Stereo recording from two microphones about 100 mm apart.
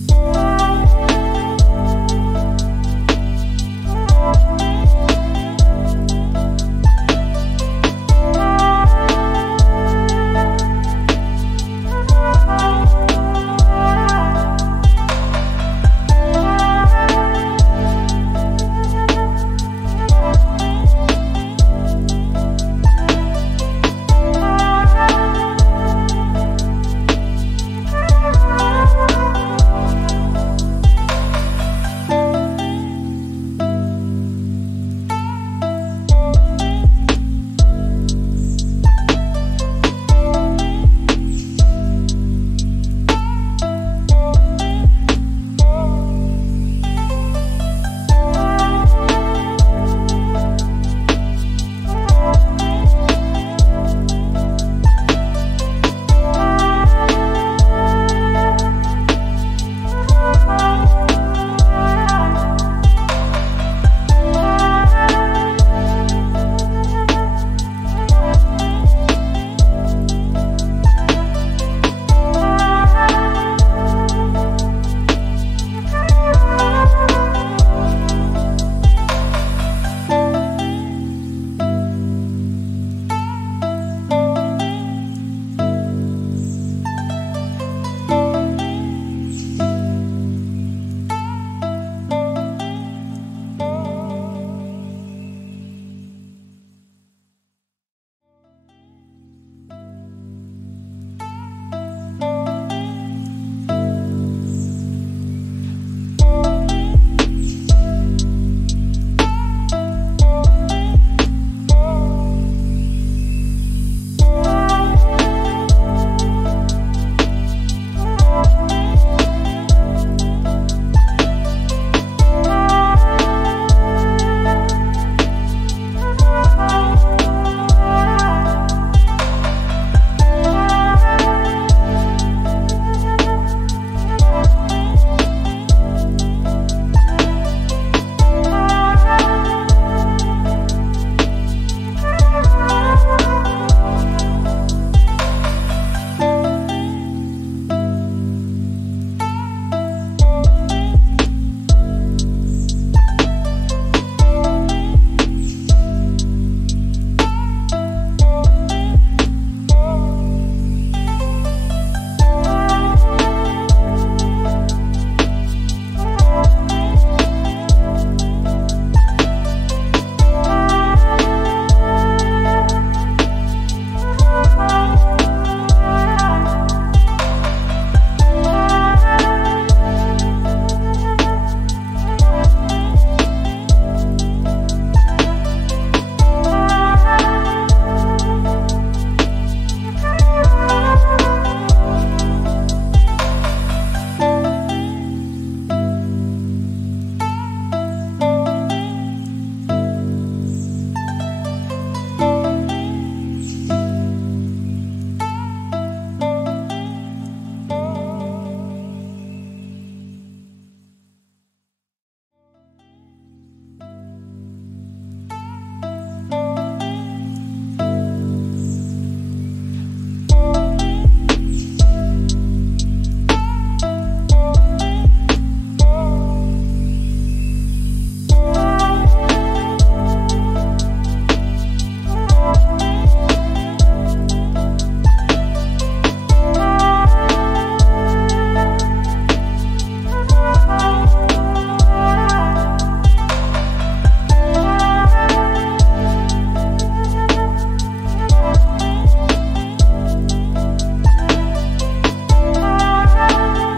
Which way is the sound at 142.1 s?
Centre (ahead or behind).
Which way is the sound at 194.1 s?
Centre (ahead or behind).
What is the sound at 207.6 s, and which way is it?
Music, centre (ahead or behind).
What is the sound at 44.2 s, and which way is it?
Music, centre (ahead or behind).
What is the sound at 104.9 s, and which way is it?
Music, 20° right (ahead or behind).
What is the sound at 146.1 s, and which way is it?
Music, centre (ahead or behind).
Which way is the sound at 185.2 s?
Centre (ahead or behind).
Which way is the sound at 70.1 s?
Centre (ahead or behind).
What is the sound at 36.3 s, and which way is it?
Music, centre (ahead or behind).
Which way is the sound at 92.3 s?
Centre (ahead or behind).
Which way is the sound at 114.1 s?
Centre (ahead or behind).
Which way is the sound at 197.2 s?
Centre (ahead or behind).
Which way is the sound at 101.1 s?
Centre (ahead or behind).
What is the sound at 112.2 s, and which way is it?
Music, 25° right (ahead or behind).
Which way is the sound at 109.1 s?
Centre (ahead or behind).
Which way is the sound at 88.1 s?
Centre (ahead or behind).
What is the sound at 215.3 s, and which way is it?
Music, centre (ahead or behind).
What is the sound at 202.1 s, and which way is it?
Music, centre (ahead or behind).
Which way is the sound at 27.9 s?
Centre (ahead or behind).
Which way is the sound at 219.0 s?
20° right (ahead or behind).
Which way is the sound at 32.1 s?
Centre (ahead or behind).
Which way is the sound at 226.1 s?
25° right (ahead or behind).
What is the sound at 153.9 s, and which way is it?
Music, centre (ahead or behind).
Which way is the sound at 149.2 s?
Centre (ahead or behind).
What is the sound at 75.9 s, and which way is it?
Music, centre (ahead or behind).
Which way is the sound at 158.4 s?
Centre (ahead or behind).